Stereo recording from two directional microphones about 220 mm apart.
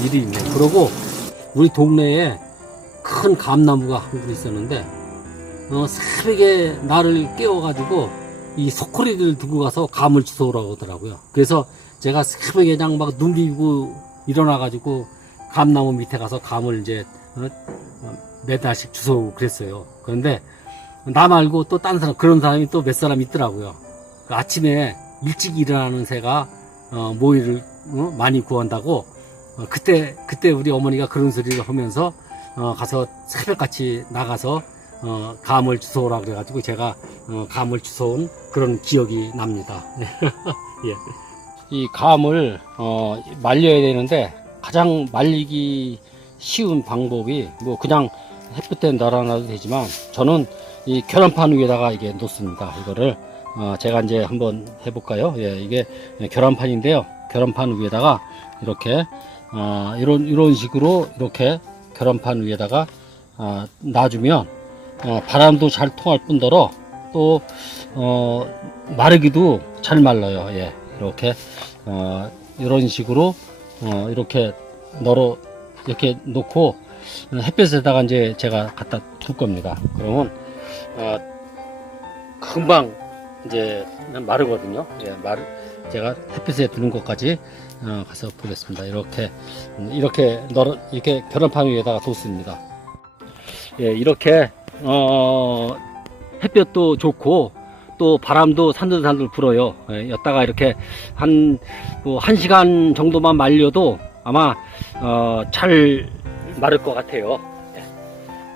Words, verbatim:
일이 있네. 그러고 우리 동네에 큰 감나무가 한 그루 있었는데 어, 새벽에 나를 깨워가지고 이 소쿠리를 들고 가서 감을 주워오라고 하더라고요. 그래서 제가 새벽에 그냥 막 눈 비비고 일어나가지고 감나무 밑에 가서 감을 이제 어, 몇 알씩 주워오고 그랬어요. 그런데 나 말고 또 딴 사람, 그런 사람이 또 몇 사람 있더라고요. 그 아침에 일찍 일어나는 새가 어, 모이를 어, 많이 구한다고 어, 그때 그때 우리 어머니가 그런 소리를 하면서 어, 가서 새벽같이 나가서 어, 감을 주워오라 그래가지고 제가 어, 감을 주워온 그런 기억이 납니다. 예. 이 감을 어, 말려야 되는데 가장 말리기 쉬운 방법이 뭐 그냥 햇볕에 널어놔도 되지만 저는 이 계란판 위에다가 이게 놓습니다. 이거를 어, 제가 이제 한번 해볼까요? 예, 이게 계란판인데요. 계란판 위에다가 이렇게 어, 이런 이런 식으로 이렇게 계란판 위에다가 어, 놔주면 어, 바람도 잘 통할 뿐더러 또 어, 마르기도 잘 말라요. 예, 이렇게 어, 이런 식으로 어, 이렇게 널어 이렇게 놓고 햇볕에다가 이제 제가 갖다 둘 겁니다. 그러면 어, 금방 이제 마르거든요. 예, 마르, 제가 햇빛에 두는 것까지 어, 가서 보겠습니다. 이렇게 이렇게 널어 이렇게 계란판 위에다가 뒀습니다. 예, 이렇게 어, 햇볕도 좋고 또 바람도 산들산들 불어요. 예, 여기다가 이렇게 한, 뭐 한 시간 정도만 말려도 아마 어, 잘 마를 것 같아요. 예.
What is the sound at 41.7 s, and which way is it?
Speech, centre (ahead or behind).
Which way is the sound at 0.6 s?
15° left (ahead or behind).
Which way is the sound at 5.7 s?
15° left (ahead or behind).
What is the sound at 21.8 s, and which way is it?
Speech, 10° left (ahead or behind).